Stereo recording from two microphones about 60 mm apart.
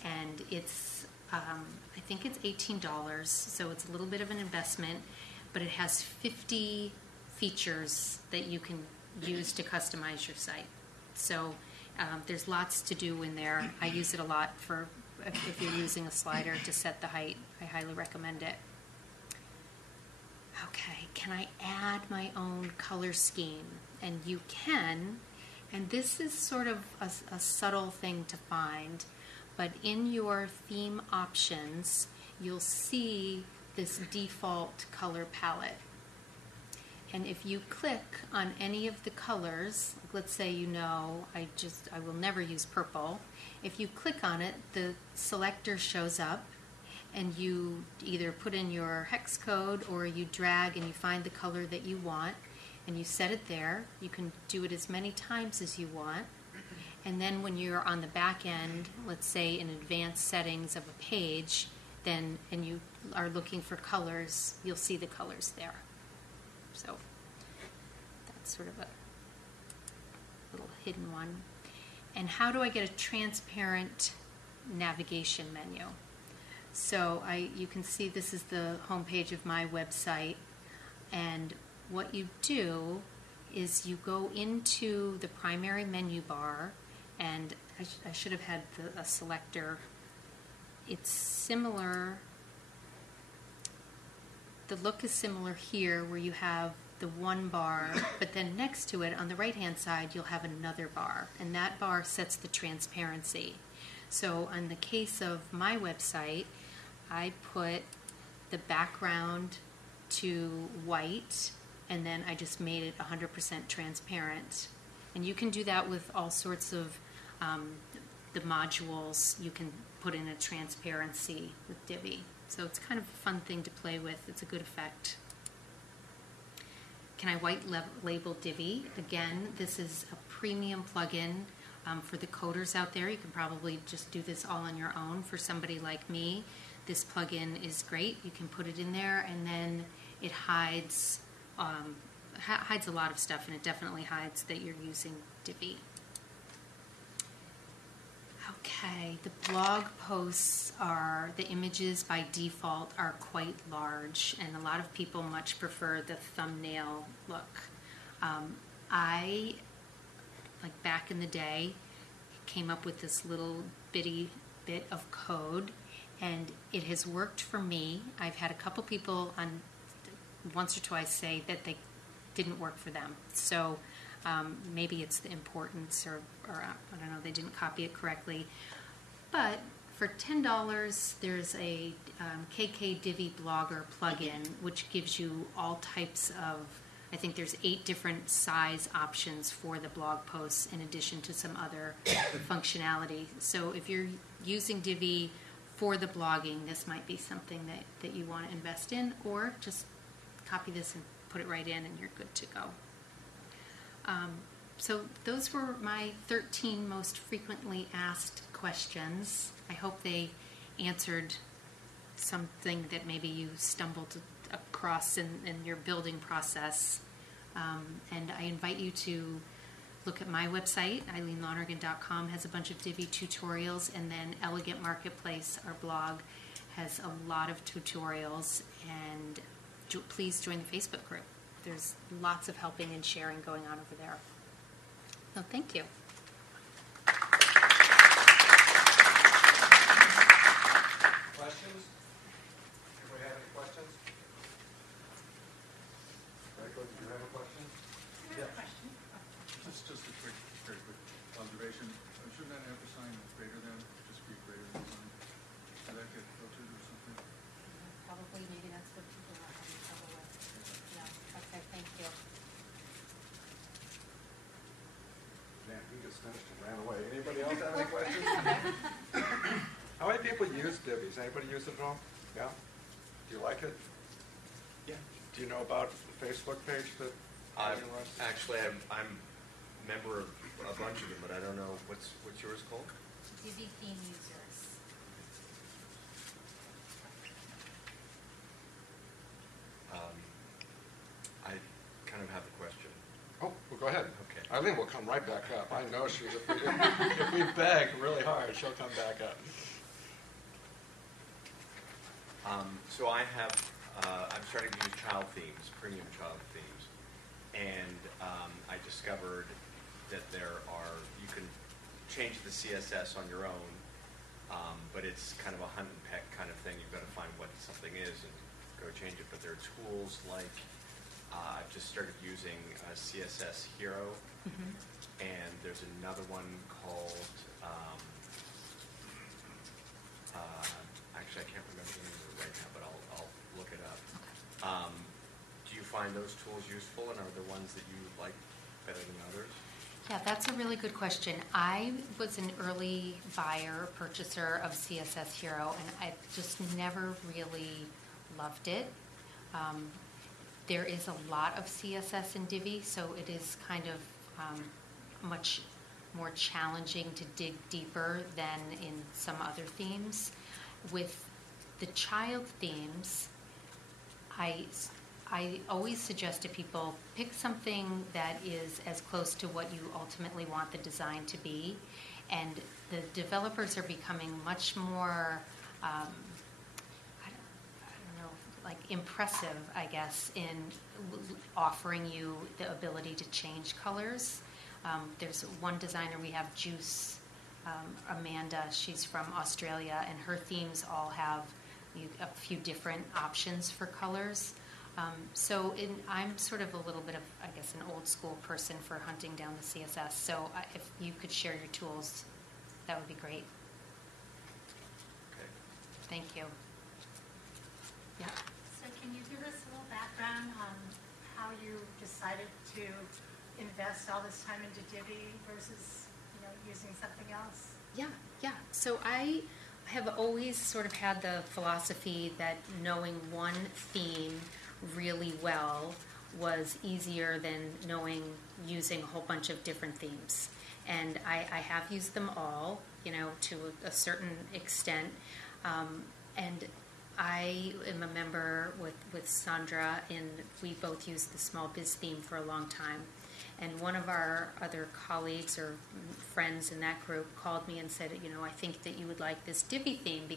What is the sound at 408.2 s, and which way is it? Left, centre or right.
Speech, centre.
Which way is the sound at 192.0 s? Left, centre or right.
Centre.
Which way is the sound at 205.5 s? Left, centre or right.
Centre.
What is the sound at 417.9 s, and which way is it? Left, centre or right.
Speech, centre.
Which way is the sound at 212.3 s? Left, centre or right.
Centre.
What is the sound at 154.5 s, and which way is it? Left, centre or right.
Speech, centre.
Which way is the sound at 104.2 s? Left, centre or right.
Centre.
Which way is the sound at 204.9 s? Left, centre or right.
Centre.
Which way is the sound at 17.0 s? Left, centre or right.
Centre.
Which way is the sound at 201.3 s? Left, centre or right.
Centre.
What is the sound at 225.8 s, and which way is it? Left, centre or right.
A woman's voice, left.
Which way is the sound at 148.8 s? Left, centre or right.
Centre.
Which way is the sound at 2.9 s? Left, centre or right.
Centre.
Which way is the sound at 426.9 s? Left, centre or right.
Centre.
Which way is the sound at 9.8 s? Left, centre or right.
Centre.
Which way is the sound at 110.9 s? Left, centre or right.
Centre.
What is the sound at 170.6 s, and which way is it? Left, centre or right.
Speech, centre.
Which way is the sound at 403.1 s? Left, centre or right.
Centre.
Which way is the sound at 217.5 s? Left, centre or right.
Centre.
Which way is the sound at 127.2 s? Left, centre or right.
Centre.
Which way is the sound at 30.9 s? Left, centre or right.
Centre.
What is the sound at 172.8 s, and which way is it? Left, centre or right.
A woman's voice, centre.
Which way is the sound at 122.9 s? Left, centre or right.
Centre.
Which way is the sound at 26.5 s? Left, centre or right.
Centre.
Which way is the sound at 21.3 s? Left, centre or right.
Centre.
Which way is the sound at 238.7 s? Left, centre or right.
Centre.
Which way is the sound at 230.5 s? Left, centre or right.
Centre.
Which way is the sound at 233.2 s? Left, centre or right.
Centre.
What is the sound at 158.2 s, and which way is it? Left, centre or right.
Speech, centre.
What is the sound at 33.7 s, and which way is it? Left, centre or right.
A woman's voice, centre.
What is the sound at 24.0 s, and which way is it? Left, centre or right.
A woman's voice, centre.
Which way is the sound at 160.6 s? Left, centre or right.
Centre.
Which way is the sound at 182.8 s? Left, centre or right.
Centre.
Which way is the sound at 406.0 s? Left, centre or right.
Centre.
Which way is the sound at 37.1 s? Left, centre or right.
Centre.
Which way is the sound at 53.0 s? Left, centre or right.
Centre.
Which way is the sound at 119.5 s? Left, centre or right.
Centre.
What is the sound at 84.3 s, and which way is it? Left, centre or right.
A woman's voice, centre.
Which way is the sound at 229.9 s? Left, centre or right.
Centre.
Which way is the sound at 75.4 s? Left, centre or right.
Centre.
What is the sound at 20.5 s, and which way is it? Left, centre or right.
Whispering, centre.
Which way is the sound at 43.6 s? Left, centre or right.
Centre.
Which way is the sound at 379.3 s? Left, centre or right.
Centre.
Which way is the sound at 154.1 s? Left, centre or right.
Centre.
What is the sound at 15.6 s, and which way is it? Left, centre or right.
A woman's voice, centre.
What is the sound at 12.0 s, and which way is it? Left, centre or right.
A woman's voice, centre.